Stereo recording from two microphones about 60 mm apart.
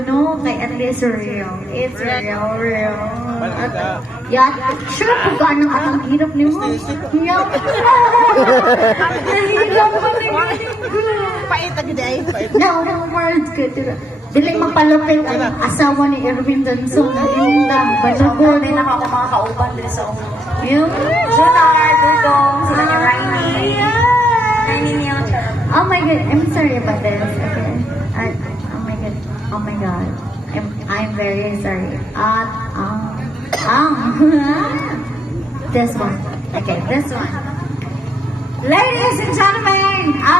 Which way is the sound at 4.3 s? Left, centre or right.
Left.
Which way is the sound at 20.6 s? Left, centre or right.
Left.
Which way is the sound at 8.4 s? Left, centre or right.
Left.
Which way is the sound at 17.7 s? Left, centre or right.
Left.